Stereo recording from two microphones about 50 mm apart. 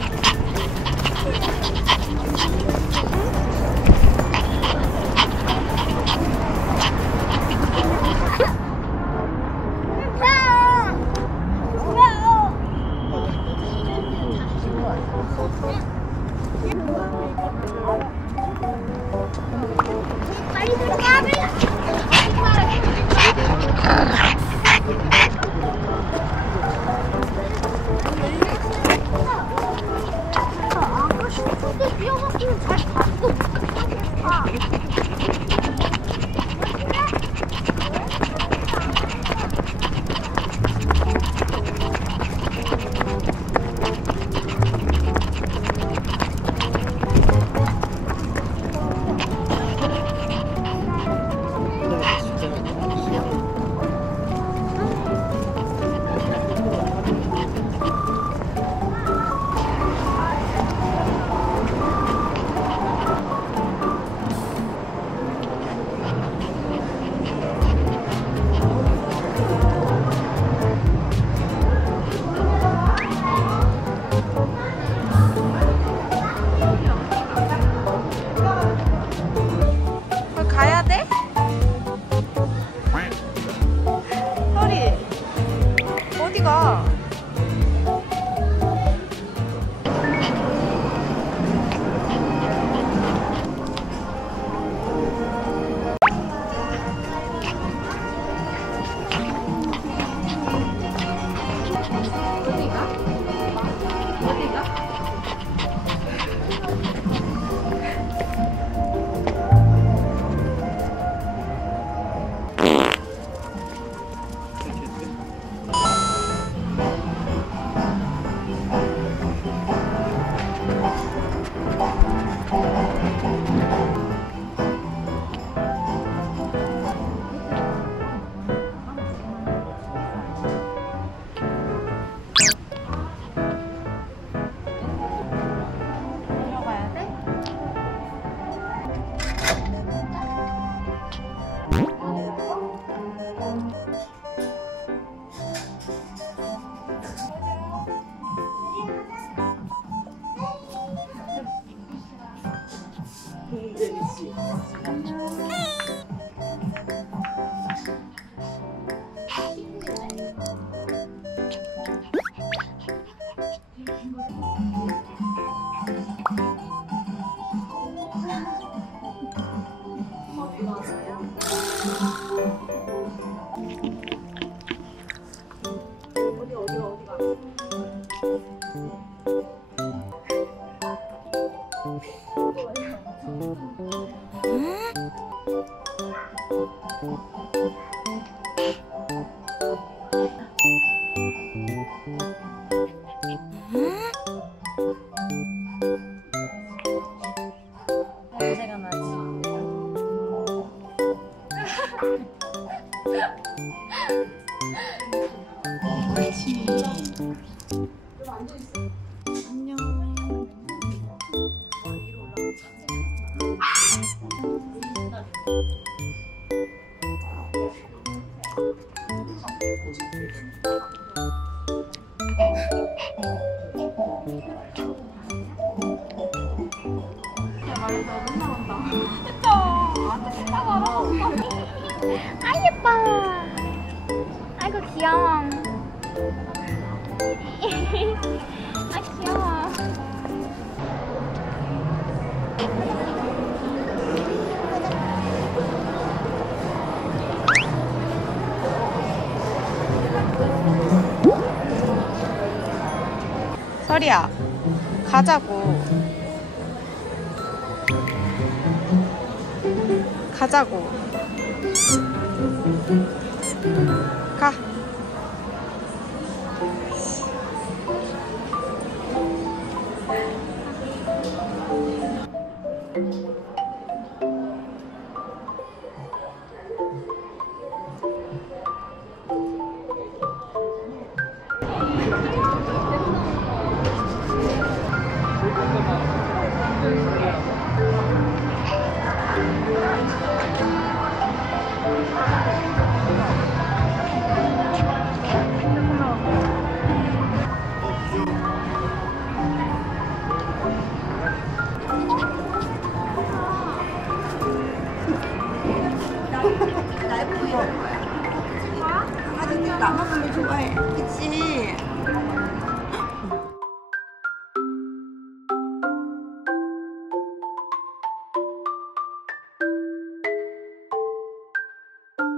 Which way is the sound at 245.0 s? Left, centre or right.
Centre.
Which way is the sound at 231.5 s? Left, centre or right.
Centre.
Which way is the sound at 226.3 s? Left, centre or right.
Centre.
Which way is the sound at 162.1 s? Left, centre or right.
Centre.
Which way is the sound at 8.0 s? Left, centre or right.
Centre.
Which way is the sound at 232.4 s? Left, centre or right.
Centre.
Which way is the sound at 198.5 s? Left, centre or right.
Centre.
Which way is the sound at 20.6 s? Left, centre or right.
Centre.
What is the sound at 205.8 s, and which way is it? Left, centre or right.
Music, centre.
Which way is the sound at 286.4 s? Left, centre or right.
Right.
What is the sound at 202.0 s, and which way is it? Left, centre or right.
Music, centre.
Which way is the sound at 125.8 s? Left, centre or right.
Centre.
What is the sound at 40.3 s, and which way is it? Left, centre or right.
Run, left.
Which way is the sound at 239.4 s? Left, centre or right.
Centre.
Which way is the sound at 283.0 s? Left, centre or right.
Centre.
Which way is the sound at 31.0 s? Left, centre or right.
Right.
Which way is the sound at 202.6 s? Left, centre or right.
Right.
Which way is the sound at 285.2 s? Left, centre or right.
Centre.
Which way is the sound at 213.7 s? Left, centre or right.
Centre.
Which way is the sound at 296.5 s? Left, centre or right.
Centre.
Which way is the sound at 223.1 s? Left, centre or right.
Right.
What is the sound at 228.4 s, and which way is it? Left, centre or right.
Music, centre.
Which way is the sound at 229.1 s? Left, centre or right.
Right.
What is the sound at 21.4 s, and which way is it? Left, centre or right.
Children playing, centre.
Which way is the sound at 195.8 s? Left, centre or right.
Centre.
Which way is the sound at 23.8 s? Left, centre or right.
Centre.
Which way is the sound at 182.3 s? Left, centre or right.
Centre.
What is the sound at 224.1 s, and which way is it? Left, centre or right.
Music, centre.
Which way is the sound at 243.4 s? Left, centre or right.
Centre.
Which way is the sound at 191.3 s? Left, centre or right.
Centre.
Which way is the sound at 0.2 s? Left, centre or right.
Centre.